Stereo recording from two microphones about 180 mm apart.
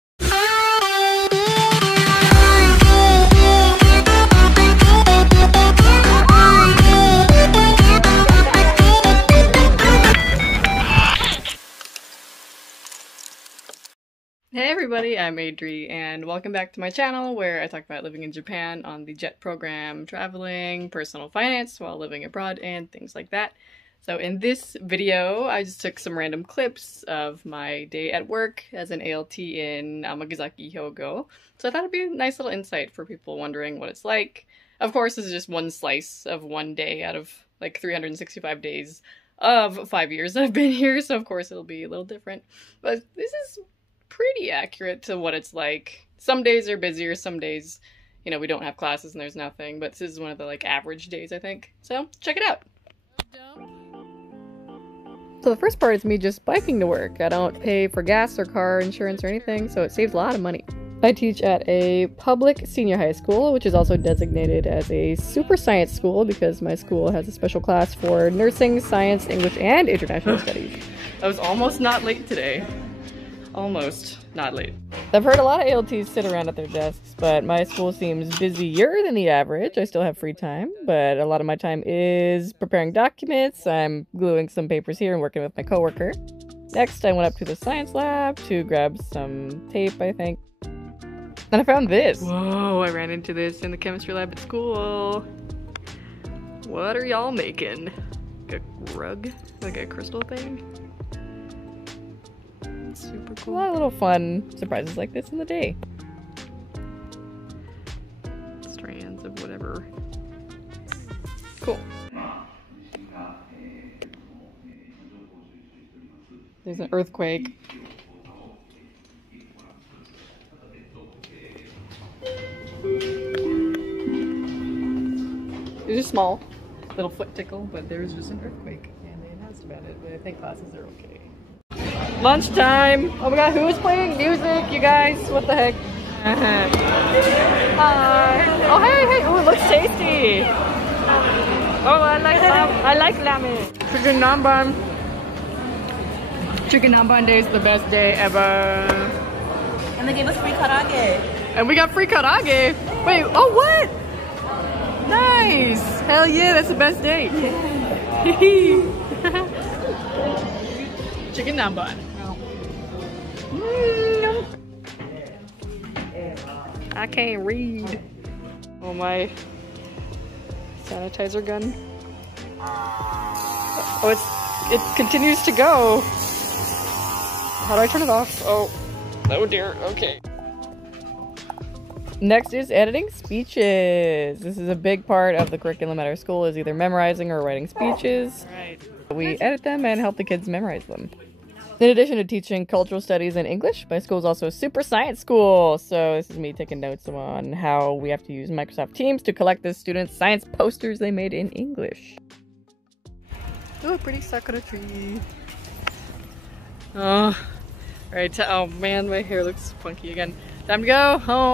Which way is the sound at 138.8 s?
Centre (ahead or behind).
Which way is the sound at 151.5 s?
5° right (ahead or behind).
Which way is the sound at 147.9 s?
15° right (ahead or behind).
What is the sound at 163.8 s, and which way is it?
Speech, 15° right (ahead or behind).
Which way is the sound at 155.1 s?
15° right (ahead or behind).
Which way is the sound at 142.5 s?
15° right (ahead or behind).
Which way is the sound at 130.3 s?
15° right (ahead or behind).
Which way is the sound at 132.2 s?
5° right (ahead or behind).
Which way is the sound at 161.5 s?
5° right (ahead or behind).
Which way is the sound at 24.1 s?
Centre (ahead or behind).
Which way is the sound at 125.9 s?
10° right (ahead or behind).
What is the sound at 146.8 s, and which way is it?
Speech, 55° right (ahead or behind).